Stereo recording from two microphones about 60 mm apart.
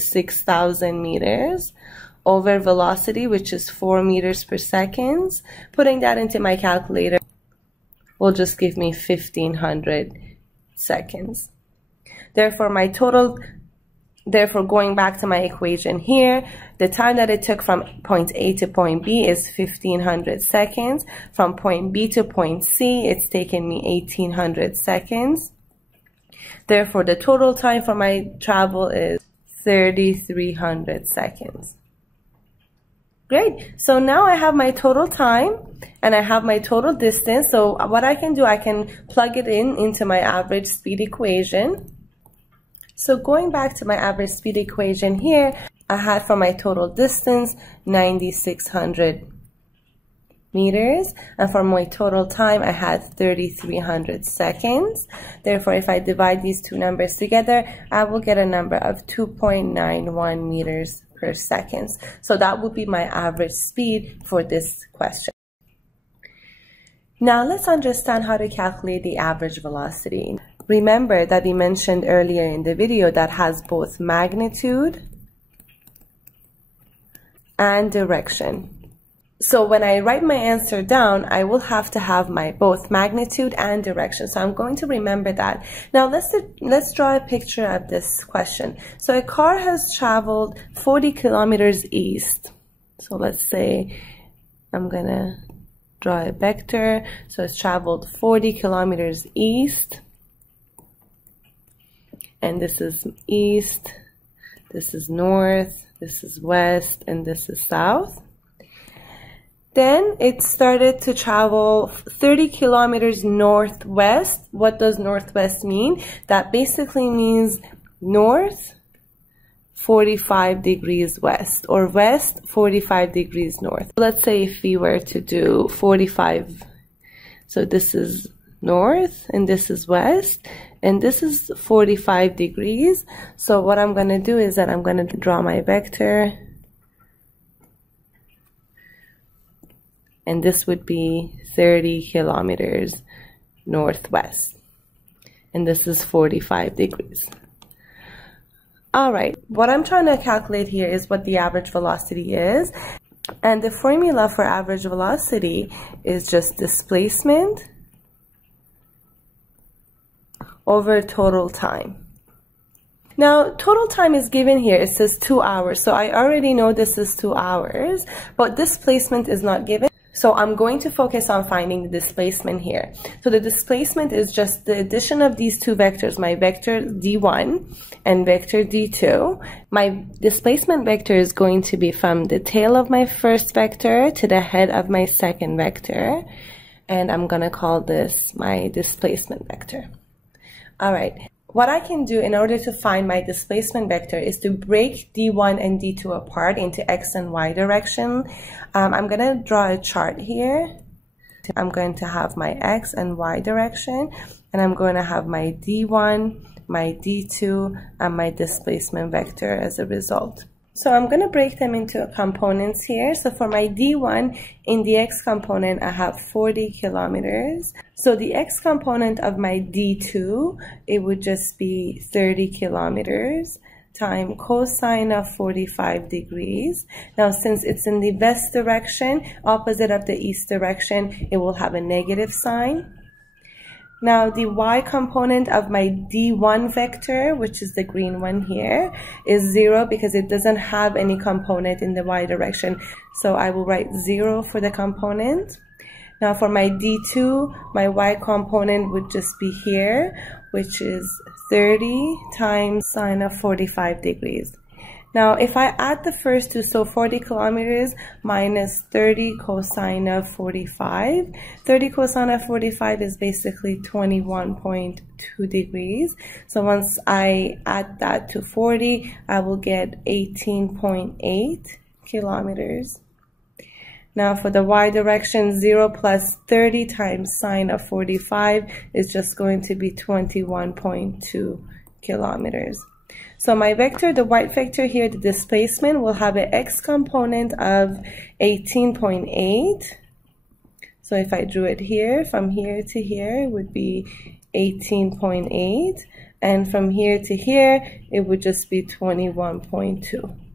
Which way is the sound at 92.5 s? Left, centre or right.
Left.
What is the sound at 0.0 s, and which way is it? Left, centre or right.
A woman's voice, centre.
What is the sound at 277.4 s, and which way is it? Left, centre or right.
Speech, left.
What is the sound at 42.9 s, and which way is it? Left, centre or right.
A woman's voice, left.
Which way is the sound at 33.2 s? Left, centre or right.
Left.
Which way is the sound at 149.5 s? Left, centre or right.
Left.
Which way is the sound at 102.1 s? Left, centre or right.
Left.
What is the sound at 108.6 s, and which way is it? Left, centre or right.
A woman's voice, left.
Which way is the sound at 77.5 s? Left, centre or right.
Left.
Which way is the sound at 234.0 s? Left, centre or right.
Left.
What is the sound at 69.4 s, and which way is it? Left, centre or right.
A woman's voice, left.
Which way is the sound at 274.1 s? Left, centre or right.
Left.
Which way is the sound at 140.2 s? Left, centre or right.
Left.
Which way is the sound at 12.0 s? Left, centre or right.
Left.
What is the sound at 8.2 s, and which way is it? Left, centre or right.
A woman's voice, centre.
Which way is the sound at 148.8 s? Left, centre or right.
Left.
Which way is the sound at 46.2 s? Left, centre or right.
Left.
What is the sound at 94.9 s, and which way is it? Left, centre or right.
A woman's voice, left.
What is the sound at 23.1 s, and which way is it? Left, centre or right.
A woman's voice, left.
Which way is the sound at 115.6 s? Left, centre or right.
Left.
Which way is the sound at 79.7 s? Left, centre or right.
Left.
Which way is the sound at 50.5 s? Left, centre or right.
Left.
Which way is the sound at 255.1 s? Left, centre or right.
Left.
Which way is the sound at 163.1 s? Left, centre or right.
Left.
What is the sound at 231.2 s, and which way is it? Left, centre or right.
A woman's voice, left.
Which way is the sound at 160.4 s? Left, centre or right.
Left.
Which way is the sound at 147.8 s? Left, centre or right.
Left.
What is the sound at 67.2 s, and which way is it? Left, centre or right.
A woman's voice, left.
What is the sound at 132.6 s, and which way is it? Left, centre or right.
A woman's voice, left.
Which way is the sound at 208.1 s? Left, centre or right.
Left.